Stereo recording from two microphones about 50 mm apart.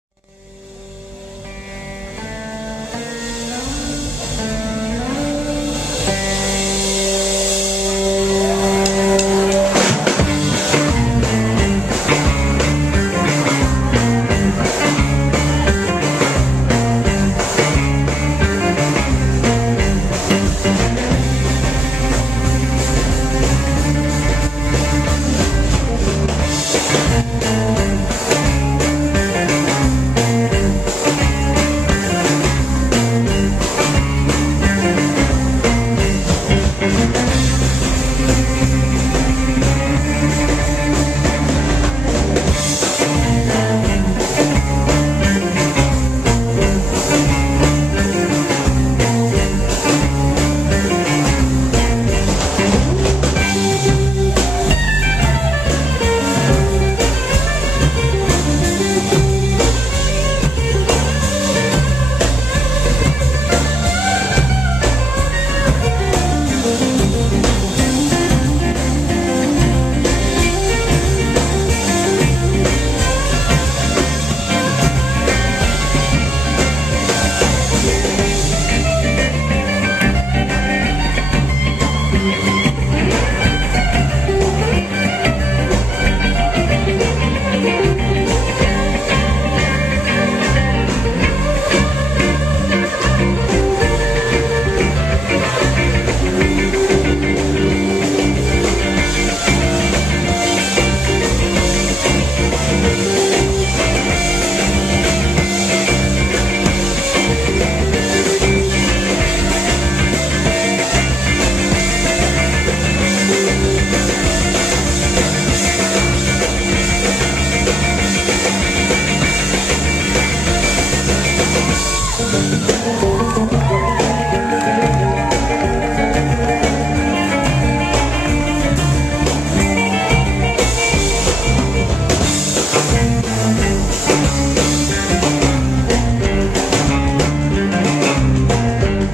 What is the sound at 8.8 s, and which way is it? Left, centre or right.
Music, centre.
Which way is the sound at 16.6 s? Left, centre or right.
Centre.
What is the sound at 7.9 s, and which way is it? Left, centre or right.
Music, right.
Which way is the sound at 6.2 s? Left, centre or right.
Centre.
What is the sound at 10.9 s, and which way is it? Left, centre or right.
Music, right.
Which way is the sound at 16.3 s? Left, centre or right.
Centre.